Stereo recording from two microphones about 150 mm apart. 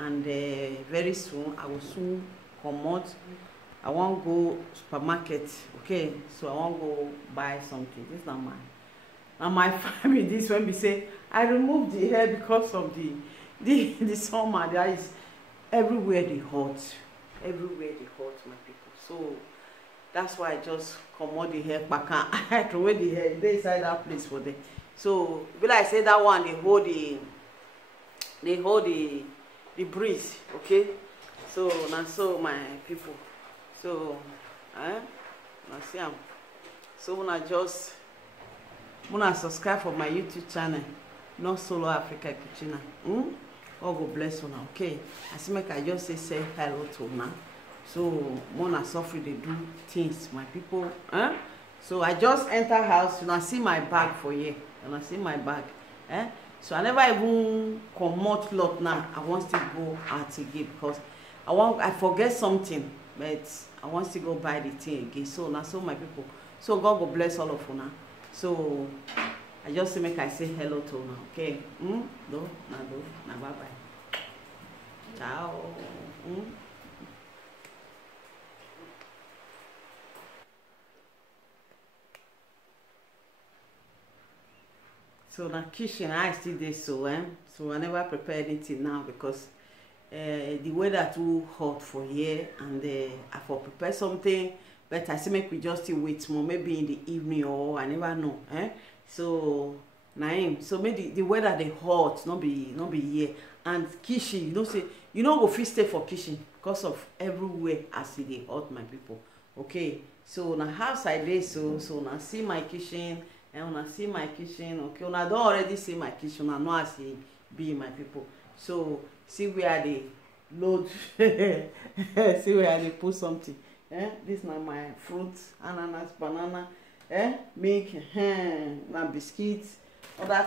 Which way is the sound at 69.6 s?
5° right (ahead or behind).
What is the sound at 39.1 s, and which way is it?
Speech, 5° left (ahead or behind).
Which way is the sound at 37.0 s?
5° left (ahead or behind).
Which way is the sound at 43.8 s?
5° left (ahead or behind).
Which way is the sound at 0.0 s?
5° left (ahead or behind).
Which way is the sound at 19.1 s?
10° left (ahead or behind).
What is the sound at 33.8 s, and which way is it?
Speech, 5° left (ahead or behind).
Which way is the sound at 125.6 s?
15° right (ahead or behind).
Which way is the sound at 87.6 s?
5° left (ahead or behind).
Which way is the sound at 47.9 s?
Centre (ahead or behind).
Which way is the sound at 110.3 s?
5° right (ahead or behind).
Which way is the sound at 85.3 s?
10° left (ahead or behind).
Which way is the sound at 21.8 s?
5° left (ahead or behind).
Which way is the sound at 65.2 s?
5° right (ahead or behind).